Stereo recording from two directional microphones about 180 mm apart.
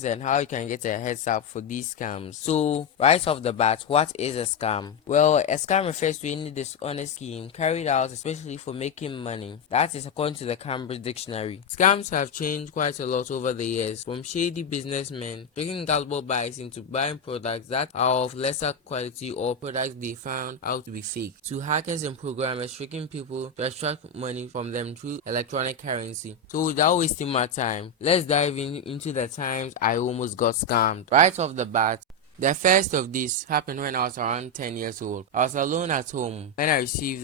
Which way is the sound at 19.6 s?
45° right (ahead or behind).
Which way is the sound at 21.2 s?
55° right (ahead or behind).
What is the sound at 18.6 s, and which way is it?
Speech, 40° left (ahead or behind).